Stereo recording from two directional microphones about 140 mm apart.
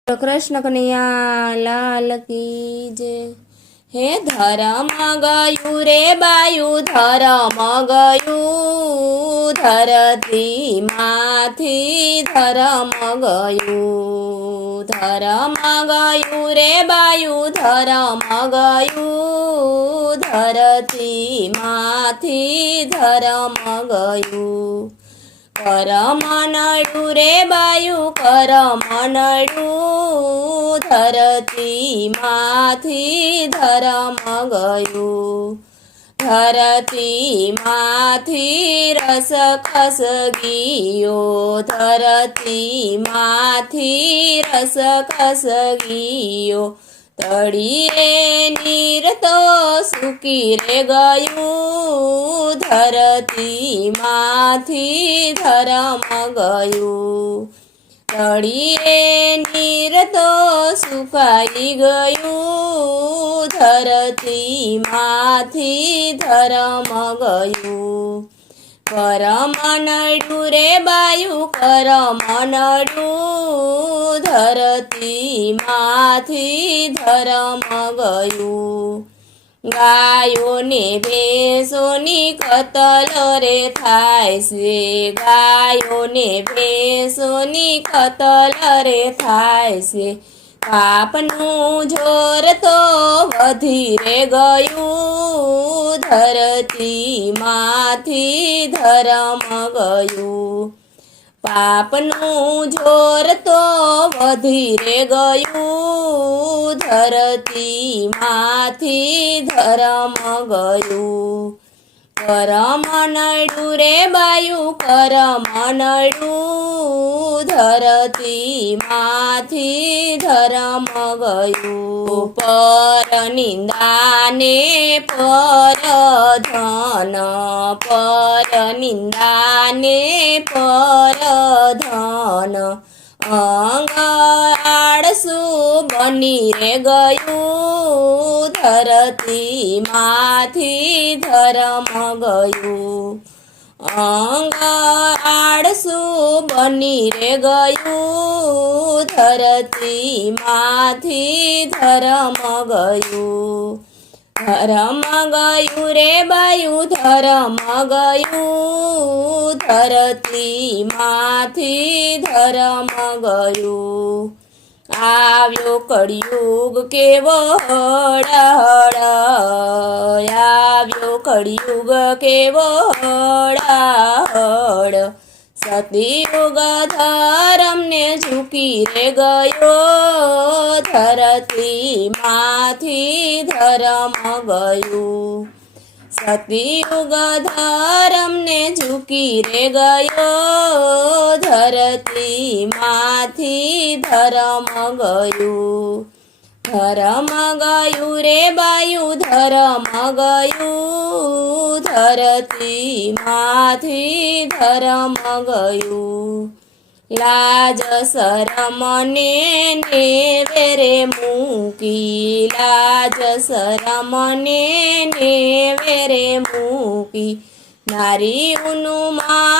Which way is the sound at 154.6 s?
35° left (ahead or behind).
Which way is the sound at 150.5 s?
35° left (ahead or behind).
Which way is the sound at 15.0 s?
30° left (ahead or behind).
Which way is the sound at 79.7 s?
35° left (ahead or behind).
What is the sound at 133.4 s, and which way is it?
Mantra, 35° left (ahead or behind).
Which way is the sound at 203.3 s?
35° left (ahead or behind).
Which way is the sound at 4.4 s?
30° left (ahead or behind).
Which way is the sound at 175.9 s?
40° left (ahead or behind).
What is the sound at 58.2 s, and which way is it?
Female singing, 35° left (ahead or behind).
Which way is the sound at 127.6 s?
35° left (ahead or behind).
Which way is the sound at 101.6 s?
40° left (ahead or behind).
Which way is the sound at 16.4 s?
30° left (ahead or behind).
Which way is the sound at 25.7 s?
30° left (ahead or behind).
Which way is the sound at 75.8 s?
30° left (ahead or behind).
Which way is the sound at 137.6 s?
30° left (ahead or behind).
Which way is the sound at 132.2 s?
30° left (ahead or behind).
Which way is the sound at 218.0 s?
40° left (ahead or behind).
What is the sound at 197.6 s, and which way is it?
Hands, 30° left (ahead or behind).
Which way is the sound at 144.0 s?
35° left (ahead or behind).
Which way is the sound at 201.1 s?
35° left (ahead or behind).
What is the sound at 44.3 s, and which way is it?
Female singing, 35° left (ahead or behind).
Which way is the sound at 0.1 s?
20° left (ahead or behind).